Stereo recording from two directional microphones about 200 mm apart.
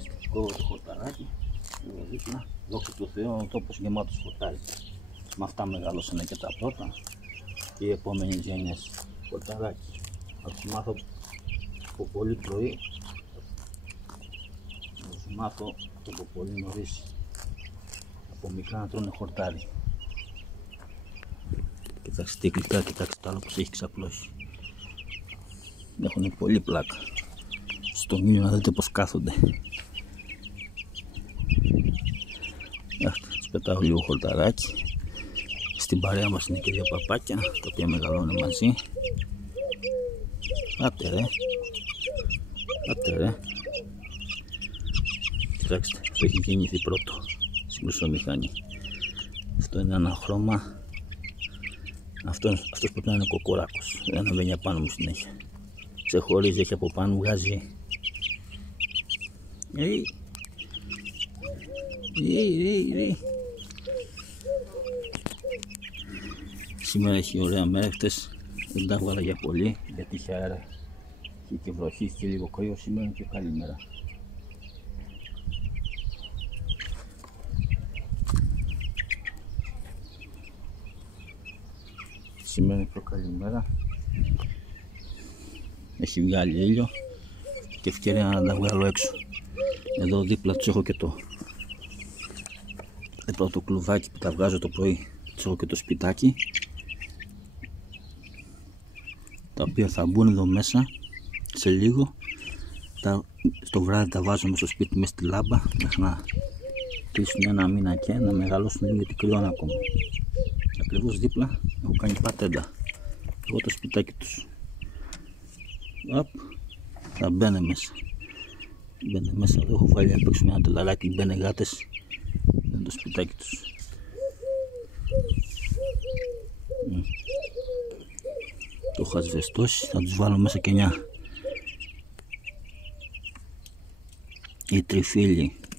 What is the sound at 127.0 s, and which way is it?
Bird, 50° left (ahead or behind).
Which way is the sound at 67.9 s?
55° left (ahead or behind).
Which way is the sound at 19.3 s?
15° right (ahead or behind).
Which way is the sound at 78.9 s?
40° left (ahead or behind).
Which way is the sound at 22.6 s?
10° right (ahead or behind).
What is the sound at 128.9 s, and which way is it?
Speech, 10° right (ahead or behind).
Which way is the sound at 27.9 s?
25° left (ahead or behind).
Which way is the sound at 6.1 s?
20° right (ahead or behind).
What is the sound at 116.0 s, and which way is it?
Speech, 15° right (ahead or behind).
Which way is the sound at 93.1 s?
15° right (ahead or behind).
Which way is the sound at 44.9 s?
Centre (ahead or behind).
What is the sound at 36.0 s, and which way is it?
Speech, 5° left (ahead or behind).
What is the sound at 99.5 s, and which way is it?
Speech, 15° right (ahead or behind).